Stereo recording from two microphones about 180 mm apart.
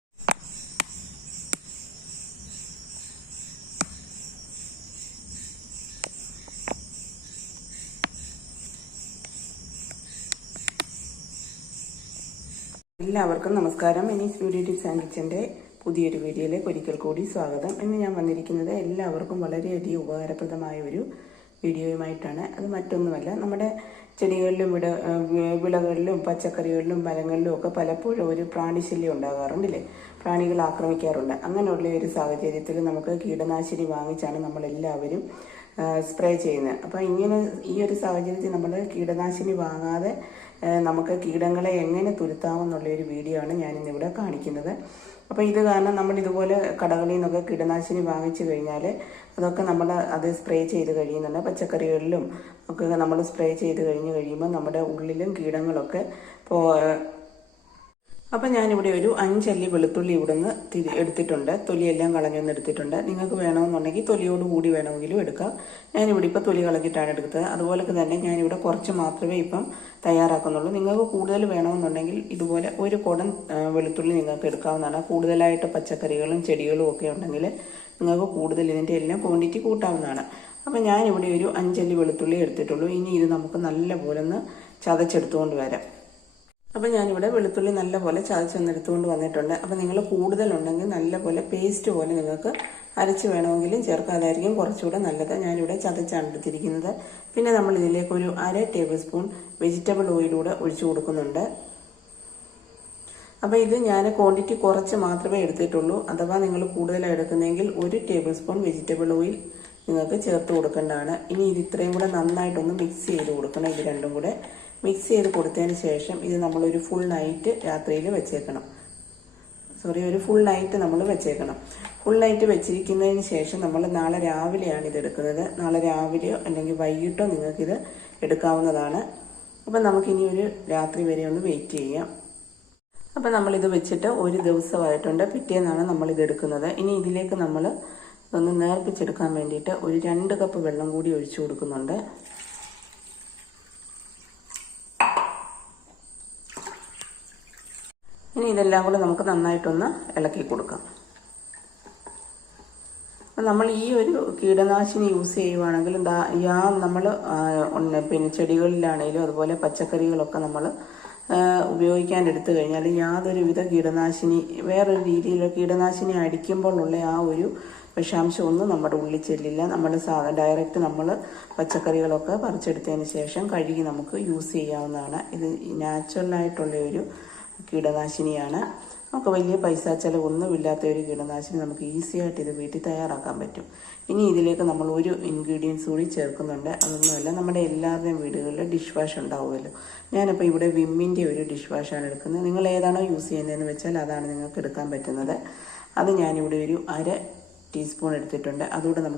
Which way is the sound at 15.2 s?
5° left (ahead or behind).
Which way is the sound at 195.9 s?
Centre (ahead or behind).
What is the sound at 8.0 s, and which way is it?
Cricket, 60° right (ahead or behind).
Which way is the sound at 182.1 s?
5° left (ahead or behind).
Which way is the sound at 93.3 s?
15° left (ahead or behind).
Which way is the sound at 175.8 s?
Centre (ahead or behind).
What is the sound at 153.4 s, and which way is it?
Speech, 5° left (ahead or behind).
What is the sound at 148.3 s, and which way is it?
Speech, 10° left (ahead or behind).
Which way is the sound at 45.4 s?
5° left (ahead or behind).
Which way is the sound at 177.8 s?
Centre (ahead or behind).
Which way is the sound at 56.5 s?
5° left (ahead or behind).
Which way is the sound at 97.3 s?
15° left (ahead or behind).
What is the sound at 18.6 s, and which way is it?
A man's voice, 5° left (ahead or behind).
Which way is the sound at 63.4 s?
5° left (ahead or behind).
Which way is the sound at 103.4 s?
15° left (ahead or behind).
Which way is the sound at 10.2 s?
75° right (ahead or behind).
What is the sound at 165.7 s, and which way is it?
Speech, 5° left (ahead or behind).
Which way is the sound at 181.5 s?
10° right (ahead or behind).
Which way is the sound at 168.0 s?
5° left (ahead or behind).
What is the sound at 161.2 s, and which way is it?
Speech, 5° left (ahead or behind).